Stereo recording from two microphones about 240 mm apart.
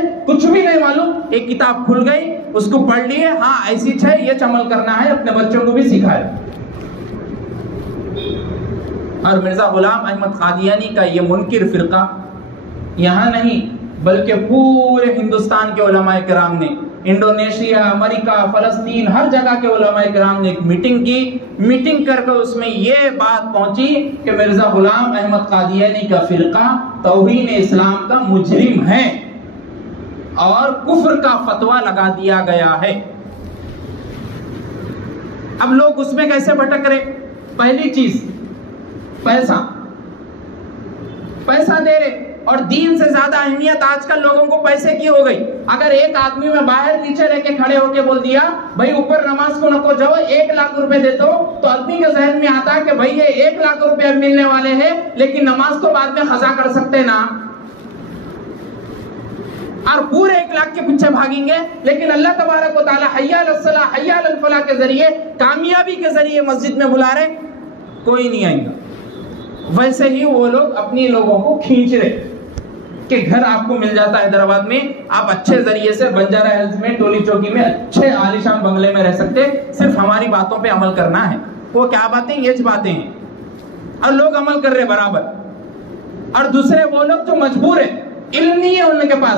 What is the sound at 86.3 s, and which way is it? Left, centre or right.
A man's voice, right.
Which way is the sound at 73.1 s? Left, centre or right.
Right.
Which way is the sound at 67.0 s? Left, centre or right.
Right.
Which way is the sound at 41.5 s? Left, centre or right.
Right.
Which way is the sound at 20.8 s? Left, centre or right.
Right.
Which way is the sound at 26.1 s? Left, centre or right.
Right.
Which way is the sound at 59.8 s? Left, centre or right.
Right.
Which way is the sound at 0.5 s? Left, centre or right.
Right.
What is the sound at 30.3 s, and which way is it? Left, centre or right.
A man's voice, right.